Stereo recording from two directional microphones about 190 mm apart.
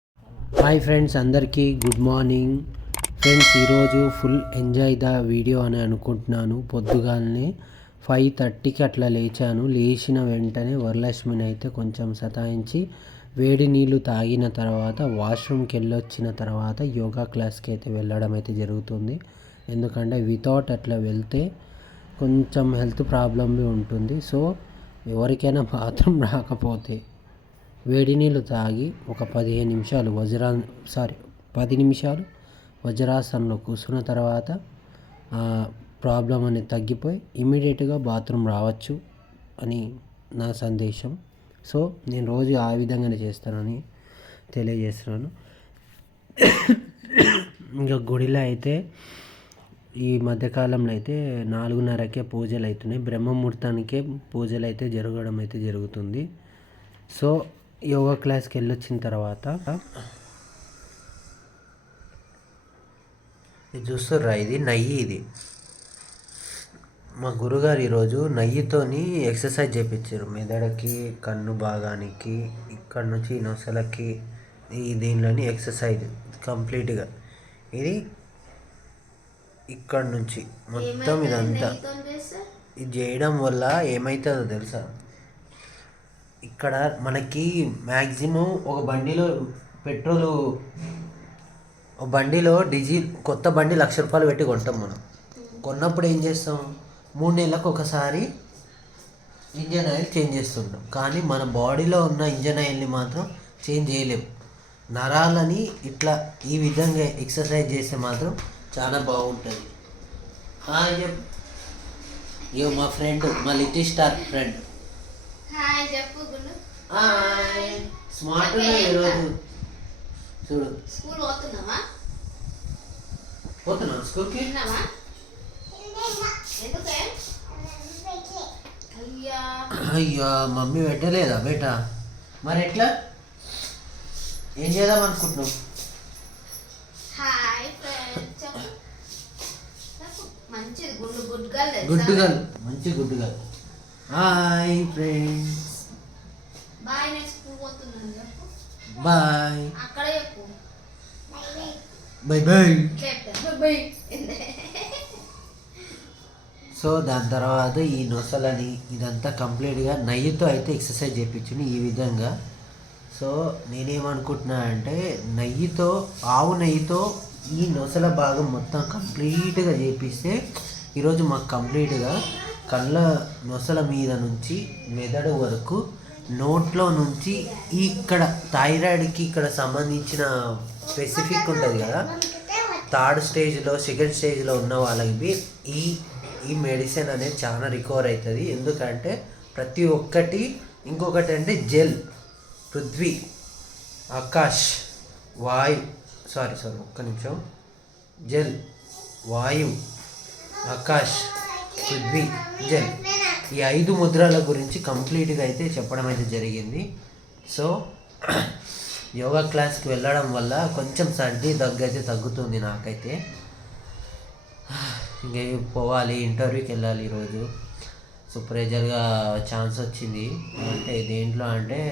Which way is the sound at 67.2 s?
5° right (ahead or behind).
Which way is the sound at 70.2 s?
Centre (ahead or behind).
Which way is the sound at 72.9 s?
10° right (ahead or behind).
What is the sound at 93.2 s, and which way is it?
Speech, centre (ahead or behind).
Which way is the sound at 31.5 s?
35° left (ahead or behind).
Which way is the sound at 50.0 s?
15° left (ahead or behind).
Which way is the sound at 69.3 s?
Centre (ahead or behind).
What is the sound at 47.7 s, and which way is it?
Speech, 10° left (ahead or behind).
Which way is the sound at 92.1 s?
15° right (ahead or behind).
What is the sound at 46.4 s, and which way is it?
Cough, 30° left (ahead or behind).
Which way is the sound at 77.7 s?
5° left (ahead or behind).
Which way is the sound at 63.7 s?
5° right (ahead or behind).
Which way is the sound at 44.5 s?
15° left (ahead or behind).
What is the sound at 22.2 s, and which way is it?
Speech, 20° left (ahead or behind).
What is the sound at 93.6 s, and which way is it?
A man's voice, 15° right (ahead or behind).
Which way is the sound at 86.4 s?
15° right (ahead or behind).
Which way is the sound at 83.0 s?
5° right (ahead or behind).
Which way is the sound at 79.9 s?
5° left (ahead or behind).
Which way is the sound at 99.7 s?
10° right (ahead or behind).